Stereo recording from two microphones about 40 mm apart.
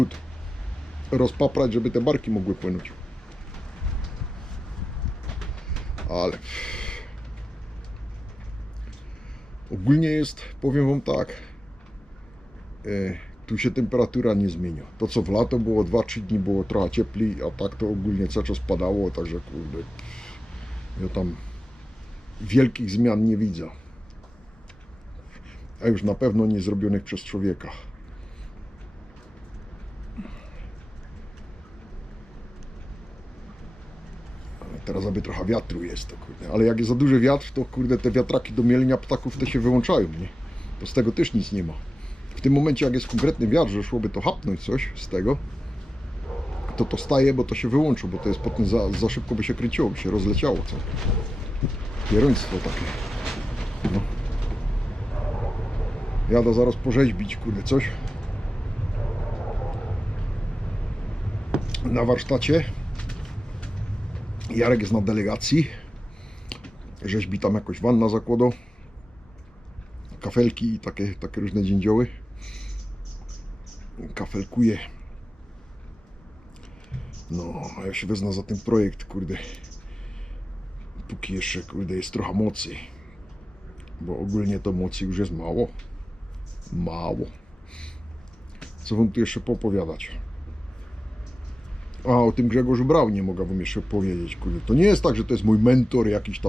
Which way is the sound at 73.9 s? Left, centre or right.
Left.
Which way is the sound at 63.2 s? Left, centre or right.
Centre.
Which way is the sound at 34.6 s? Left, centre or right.
Left.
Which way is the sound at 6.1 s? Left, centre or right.
Left.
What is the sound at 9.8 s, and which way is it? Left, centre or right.
Speech, centre.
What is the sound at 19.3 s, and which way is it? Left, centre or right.
Speech, left.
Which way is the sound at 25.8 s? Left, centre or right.
Centre.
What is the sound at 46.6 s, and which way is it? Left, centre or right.
Speech, left.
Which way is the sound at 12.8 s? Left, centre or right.
Left.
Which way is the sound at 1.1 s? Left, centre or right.
Left.